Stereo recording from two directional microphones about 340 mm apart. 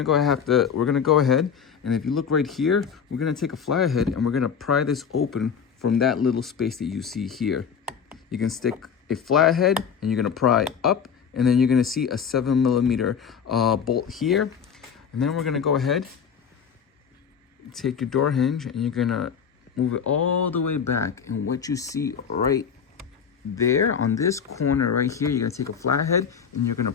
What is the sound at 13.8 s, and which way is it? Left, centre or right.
Speech, centre.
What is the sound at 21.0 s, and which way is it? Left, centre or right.
Speech, centre.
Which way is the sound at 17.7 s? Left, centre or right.
Centre.